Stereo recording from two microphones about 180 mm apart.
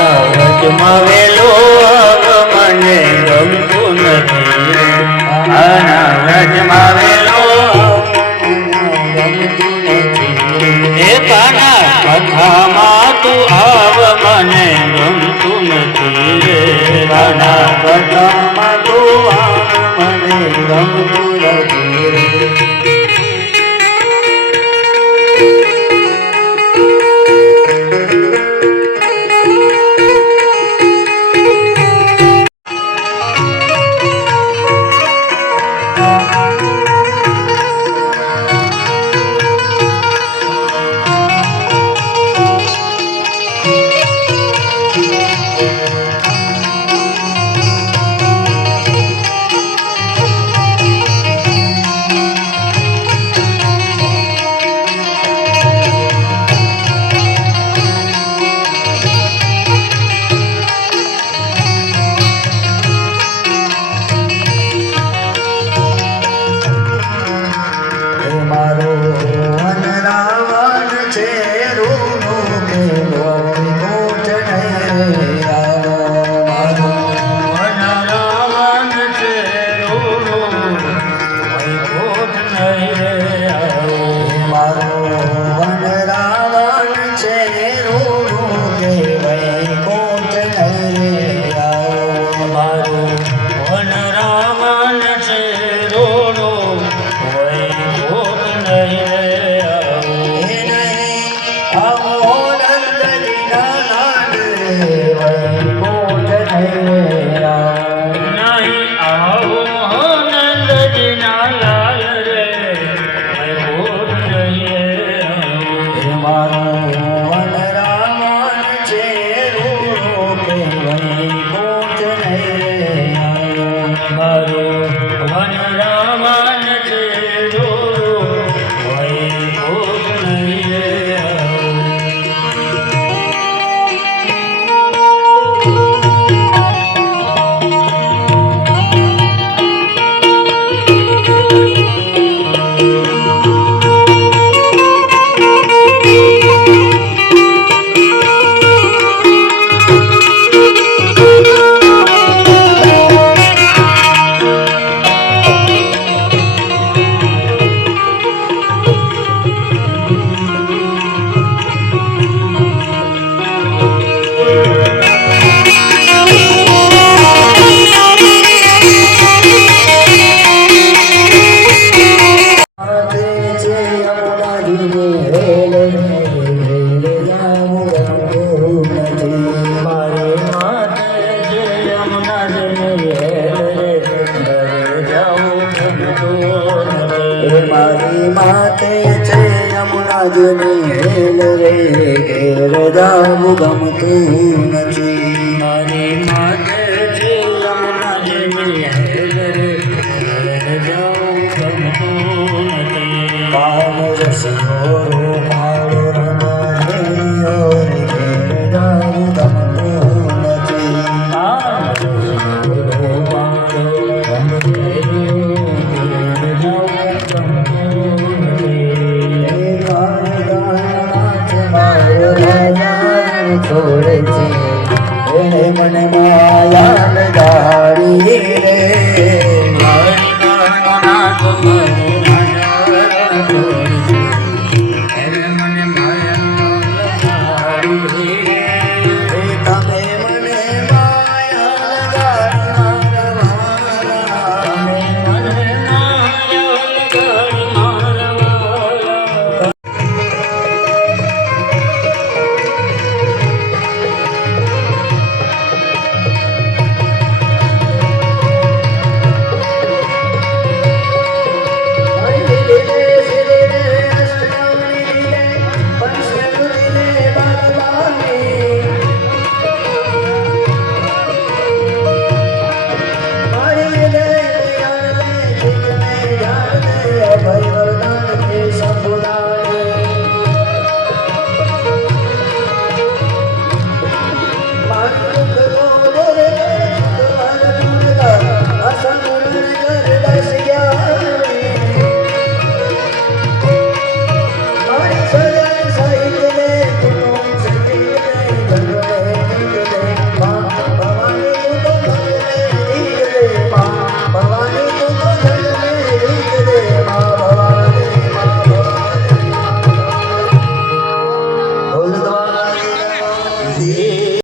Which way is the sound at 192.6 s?
20° left (ahead or behind).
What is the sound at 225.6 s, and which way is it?
Music, 40° left (ahead or behind).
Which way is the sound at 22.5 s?
80° right.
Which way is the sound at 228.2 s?
35° right (ahead or behind).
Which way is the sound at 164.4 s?
75° right (ahead or behind).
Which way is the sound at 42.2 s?
45° right (ahead or behind).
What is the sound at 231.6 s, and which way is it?
Music, 30° left (ahead or behind).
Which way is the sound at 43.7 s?
50° right (ahead or behind).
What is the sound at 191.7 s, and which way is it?
Music, 60° left (ahead or behind).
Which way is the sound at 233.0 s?
35° left (ahead or behind).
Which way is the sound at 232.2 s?
50° left (ahead or behind).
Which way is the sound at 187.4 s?
50° left (ahead or behind).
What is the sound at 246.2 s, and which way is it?
Music, 70° right (ahead or behind).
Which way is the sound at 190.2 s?
15° right (ahead or behind).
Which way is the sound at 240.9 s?
55° left (ahead or behind).